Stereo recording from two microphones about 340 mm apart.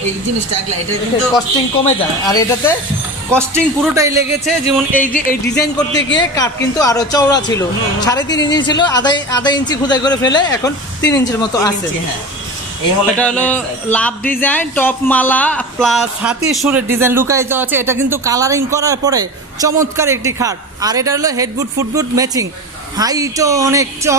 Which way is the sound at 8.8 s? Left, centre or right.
Centre.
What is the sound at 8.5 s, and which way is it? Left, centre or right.
Speech, left.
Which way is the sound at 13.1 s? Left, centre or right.
Centre.